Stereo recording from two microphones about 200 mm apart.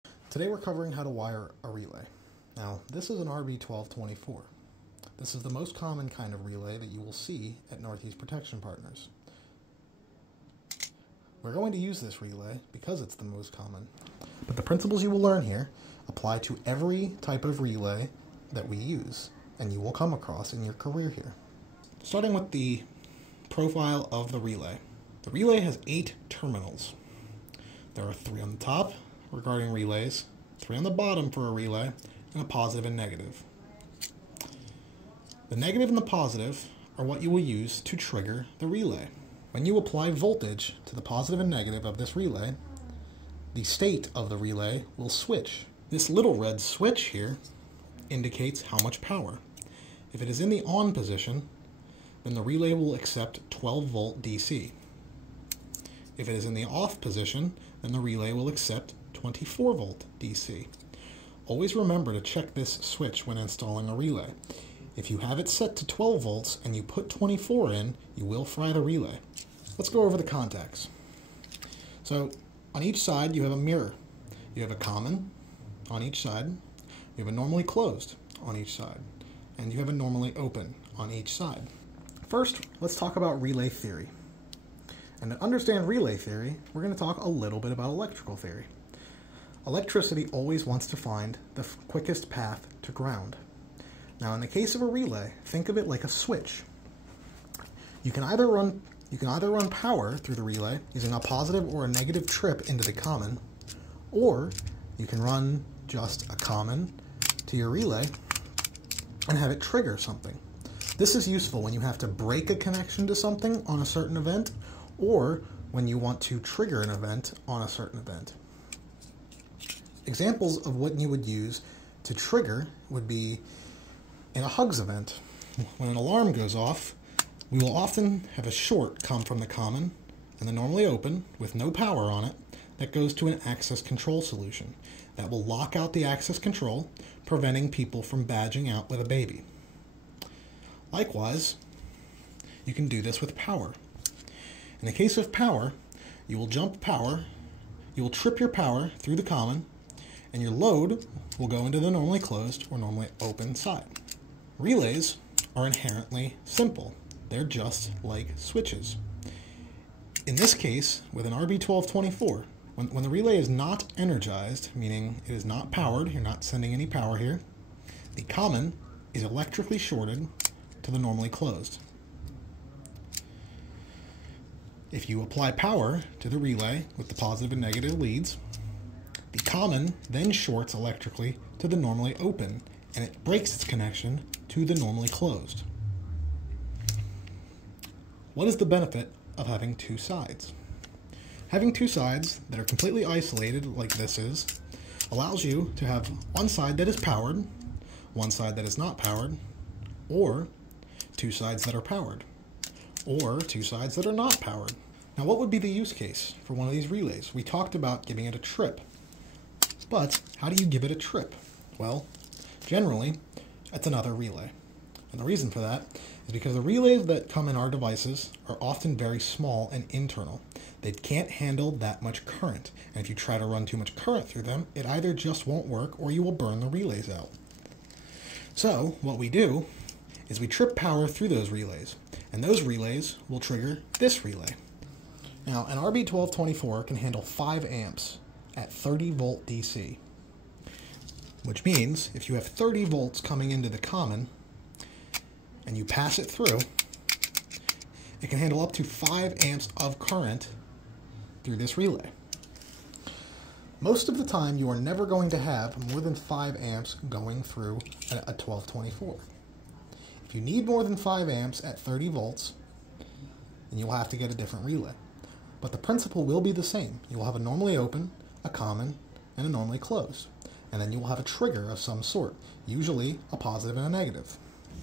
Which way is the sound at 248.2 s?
35° right (ahead or behind).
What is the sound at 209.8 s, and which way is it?
Speech, 35° right (ahead or behind).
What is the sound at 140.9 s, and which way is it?
Speech, 35° right (ahead or behind).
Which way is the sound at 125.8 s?
35° right (ahead or behind).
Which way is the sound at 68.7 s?
30° right (ahead or behind).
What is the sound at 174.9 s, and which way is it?
Speech, 40° right (ahead or behind).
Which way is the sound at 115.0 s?
15° right (ahead or behind).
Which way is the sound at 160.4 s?
35° right (ahead or behind).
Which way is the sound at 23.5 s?
35° right (ahead or behind).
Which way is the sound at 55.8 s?
35° right (ahead or behind).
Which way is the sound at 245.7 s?
35° right (ahead or behind).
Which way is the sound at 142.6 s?
40° right (ahead or behind).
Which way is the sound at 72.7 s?
25° right (ahead or behind).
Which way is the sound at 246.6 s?
10° right (ahead or behind).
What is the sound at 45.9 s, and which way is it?
Speech, 30° right (ahead or behind).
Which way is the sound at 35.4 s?
35° right (ahead or behind).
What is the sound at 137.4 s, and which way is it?
Speech, 35° right (ahead or behind).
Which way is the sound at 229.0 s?
35° right (ahead or behind).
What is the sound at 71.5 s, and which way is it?
Typing, 25° right (ahead or behind).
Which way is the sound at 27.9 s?
35° right (ahead or behind).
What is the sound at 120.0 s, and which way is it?
Speech, 15° right (ahead or behind).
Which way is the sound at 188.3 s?
35° right (ahead or behind).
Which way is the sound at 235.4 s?
25° right (ahead or behind).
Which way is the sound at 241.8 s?
35° right (ahead or behind).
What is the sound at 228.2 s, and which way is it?
Zipper, 40° right (ahead or behind).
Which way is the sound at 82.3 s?
10° right (ahead or behind).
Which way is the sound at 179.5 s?
35° right (ahead or behind).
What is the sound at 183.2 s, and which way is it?
Speech, 35° right (ahead or behind).